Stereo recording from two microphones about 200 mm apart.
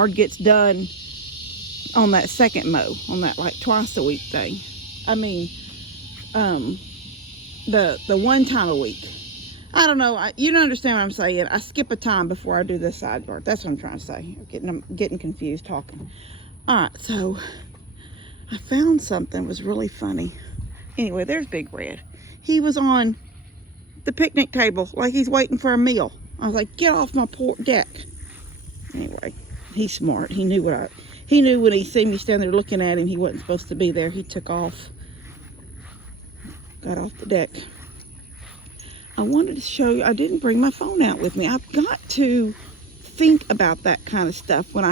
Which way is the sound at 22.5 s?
20° right (ahead or behind).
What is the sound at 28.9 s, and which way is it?
Speech, 50° left (ahead or behind).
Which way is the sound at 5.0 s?
25° right (ahead or behind).